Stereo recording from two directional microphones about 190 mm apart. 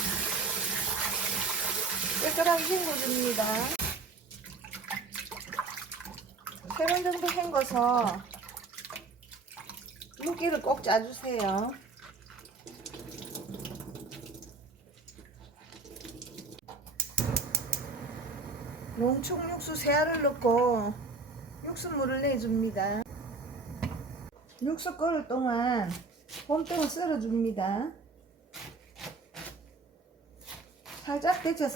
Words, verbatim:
깨끗한 헹궈줍니다. 세 번 정도 헹궈서 물기를 꼭 짜주세요. 농축 육수 세 알을 넣고 육수물을 내줍니다. 육수 끓을 동안 봄동을 썰어줍니다. 살짝 데쳐서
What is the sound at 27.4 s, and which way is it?
Speech, 25° left (ahead or behind).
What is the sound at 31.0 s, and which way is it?
A woman's voice, 20° left (ahead or behind).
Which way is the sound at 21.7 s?
60° left (ahead or behind).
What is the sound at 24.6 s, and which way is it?
Speech, 25° left (ahead or behind).